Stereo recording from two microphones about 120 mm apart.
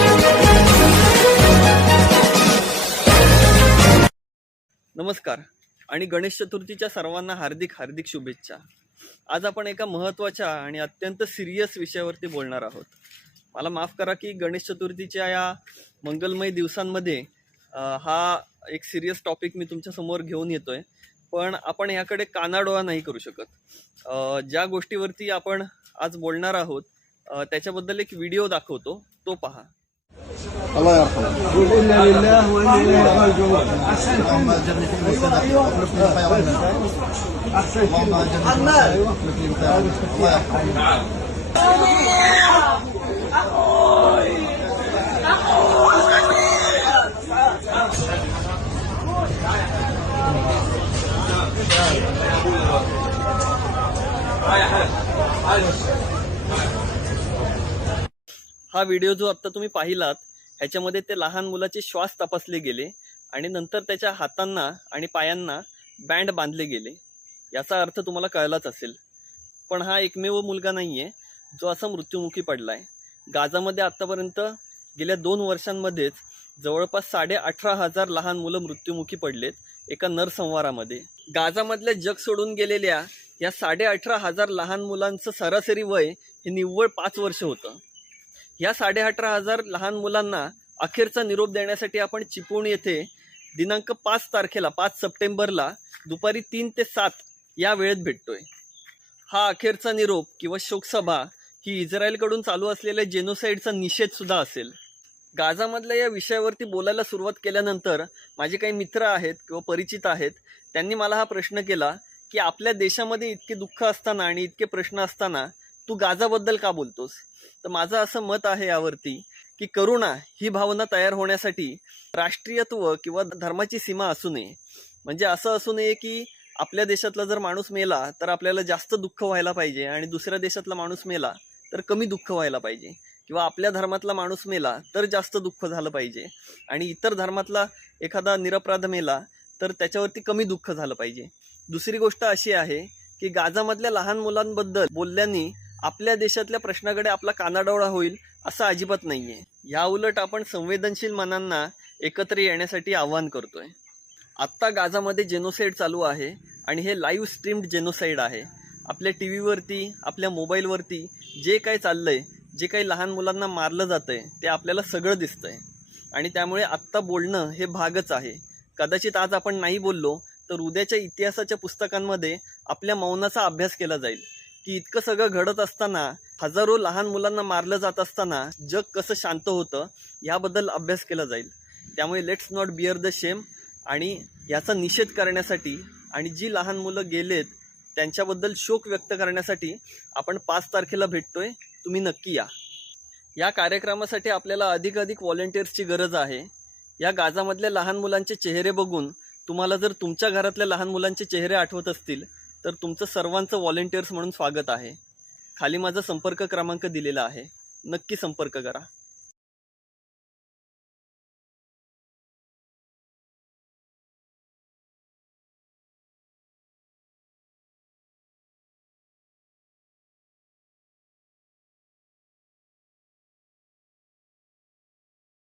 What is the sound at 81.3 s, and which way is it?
Speech, centre (ahead or behind).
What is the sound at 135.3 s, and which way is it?
Speech, 20° right (ahead or behind).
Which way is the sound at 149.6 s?
5° right (ahead or behind).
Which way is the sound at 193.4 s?
10° right (ahead or behind).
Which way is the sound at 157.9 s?
15° right (ahead or behind).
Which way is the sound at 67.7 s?
20° right (ahead or behind).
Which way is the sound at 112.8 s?
15° right (ahead or behind).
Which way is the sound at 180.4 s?
20° right (ahead or behind).